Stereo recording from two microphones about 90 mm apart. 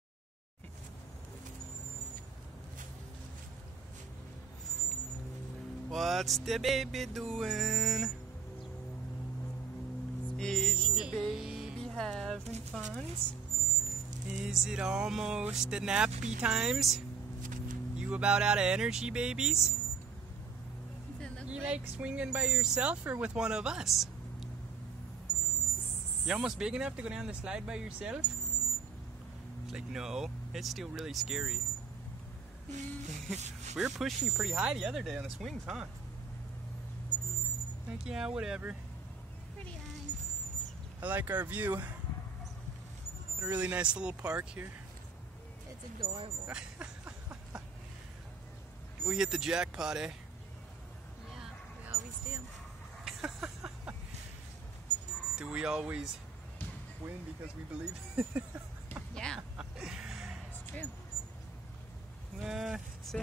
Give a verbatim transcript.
What's the baby doing? Is the baby having fun? Is it almost the nappy times? You about out of energy, babies? You like? like swinging by yourself or with one of us? You almost big enough to go down the slide by yourself? It's like, no, it's still really scary. We were pushing you pretty high the other day on the swings, huh? Like, yeah, whatever. Pretty high. I like our view. A really nice little park here. It's adorable. We hit the jackpot, eh? Yeah, we always do. Do we always win because we believe? Yeah, it's true. Uh, say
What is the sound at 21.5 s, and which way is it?
Speech, 15° right (ahead or behind).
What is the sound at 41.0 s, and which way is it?
Speech, 20° right (ahead or behind).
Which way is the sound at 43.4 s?
20° right (ahead or behind).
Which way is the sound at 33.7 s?
5° right (ahead or behind).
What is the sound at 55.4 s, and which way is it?
Speech, 10° right (ahead or behind).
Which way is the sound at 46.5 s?
15° right (ahead or behind).